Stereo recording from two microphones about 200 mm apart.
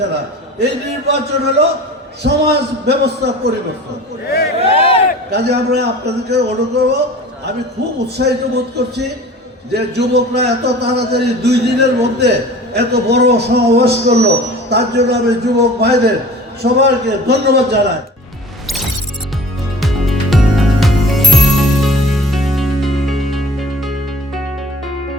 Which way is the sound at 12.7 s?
55° right (ahead or behind).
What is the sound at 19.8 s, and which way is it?
Music, centre (ahead or behind).